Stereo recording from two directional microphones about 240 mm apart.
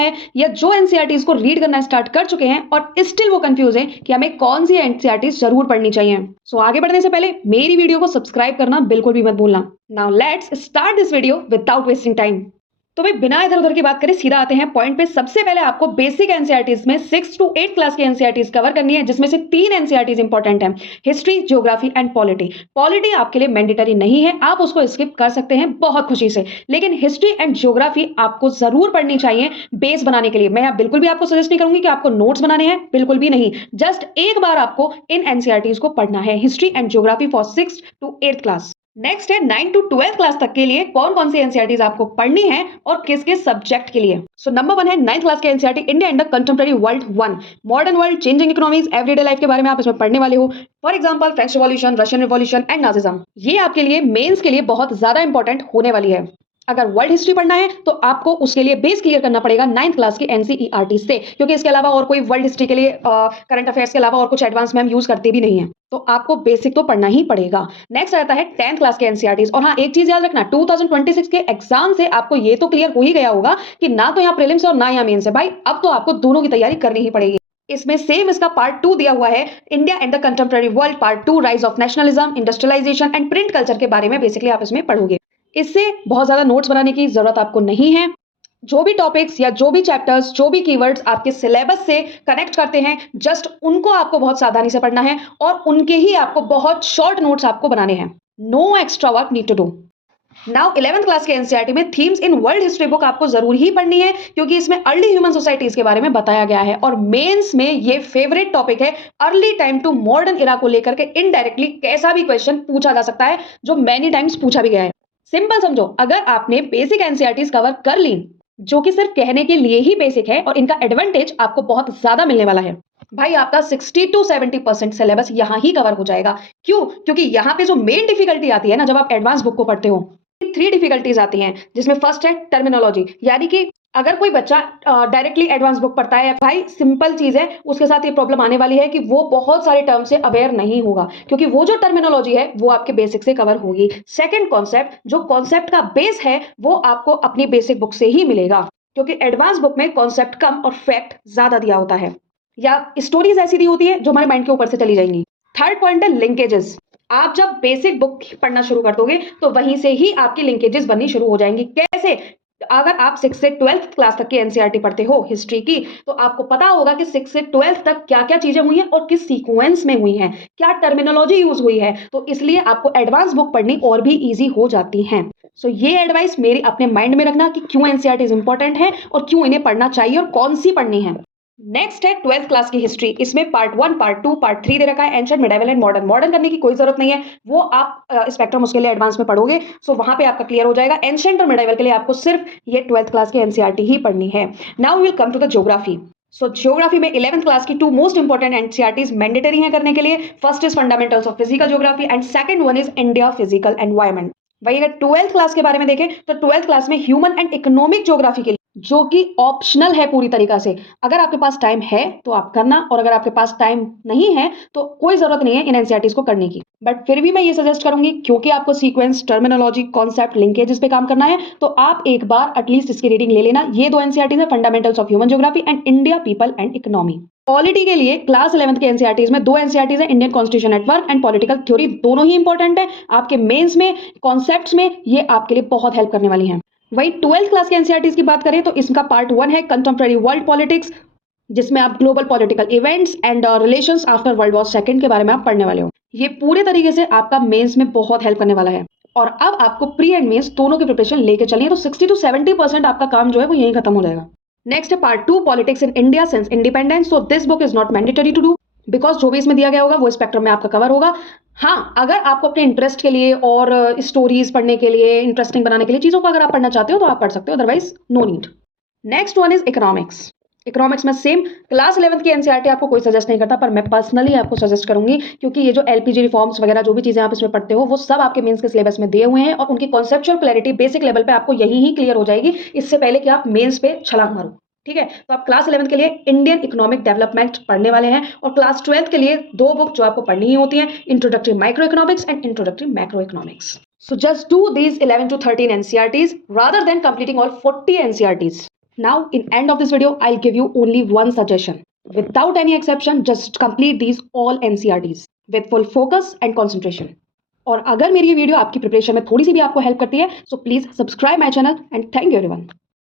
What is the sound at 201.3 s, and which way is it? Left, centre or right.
A woman's voice, left.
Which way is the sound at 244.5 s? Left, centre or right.
Left.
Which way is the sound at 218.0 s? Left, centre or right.
Left.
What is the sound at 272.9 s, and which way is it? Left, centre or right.
Speech, left.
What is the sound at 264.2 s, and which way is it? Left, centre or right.
A woman's voice, left.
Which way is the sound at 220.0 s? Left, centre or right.
Left.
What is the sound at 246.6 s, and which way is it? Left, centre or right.
Speech, left.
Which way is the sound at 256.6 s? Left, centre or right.
Left.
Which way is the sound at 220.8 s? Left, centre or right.
Left.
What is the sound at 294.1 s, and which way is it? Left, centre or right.
A woman's voice, left.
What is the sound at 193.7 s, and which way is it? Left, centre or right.
A woman's voice, centre.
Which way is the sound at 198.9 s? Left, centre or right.
Centre.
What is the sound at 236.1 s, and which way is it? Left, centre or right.
A woman's voice, left.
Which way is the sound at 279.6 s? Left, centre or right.
Left.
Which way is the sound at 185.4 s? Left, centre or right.
Left.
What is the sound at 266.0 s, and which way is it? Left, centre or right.
A woman's voice, left.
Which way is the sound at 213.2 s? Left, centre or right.
Left.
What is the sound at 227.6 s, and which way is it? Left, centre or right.
A woman's voice, left.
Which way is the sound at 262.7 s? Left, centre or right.
Left.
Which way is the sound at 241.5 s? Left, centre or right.
Left.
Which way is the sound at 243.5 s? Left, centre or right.
Left.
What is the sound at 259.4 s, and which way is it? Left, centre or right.
A woman's voice, left.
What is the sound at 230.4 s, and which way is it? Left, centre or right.
A woman's voice, left.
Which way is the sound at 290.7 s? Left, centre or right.
Left.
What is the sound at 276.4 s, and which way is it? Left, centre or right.
Speech, left.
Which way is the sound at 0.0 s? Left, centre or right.
Left.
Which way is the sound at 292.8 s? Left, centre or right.
Left.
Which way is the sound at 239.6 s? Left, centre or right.
Left.